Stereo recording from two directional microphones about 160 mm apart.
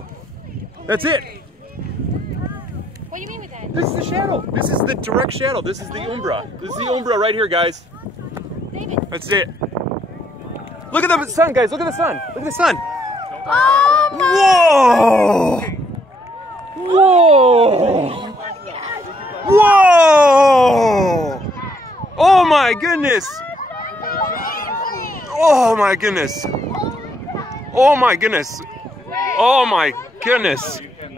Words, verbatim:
That's it. What do you mean with that? This is the shadow. This is the direct shadow. This is the umbra. This is the umbra right here, guys. David. That's it. Look at the sun, guys. Look at the sun. Look at the sun. Oh my. Whoa! Whoa! Whoa! Oh my goodness! Oh my goodness! Oh my goodness! Oh my goodness!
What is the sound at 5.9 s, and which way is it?
Speech, 35° right (ahead or behind).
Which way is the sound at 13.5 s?
10° left (ahead or behind).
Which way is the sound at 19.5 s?
10° right (ahead or behind).